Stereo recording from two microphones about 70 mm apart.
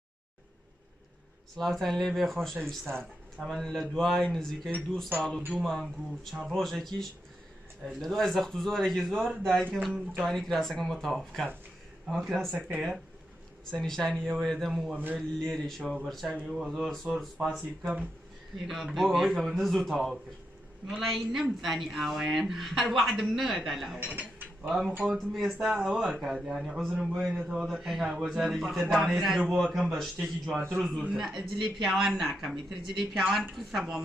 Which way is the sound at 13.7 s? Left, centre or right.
Centre.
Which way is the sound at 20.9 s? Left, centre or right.
Centre.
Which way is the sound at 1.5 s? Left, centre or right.
Centre.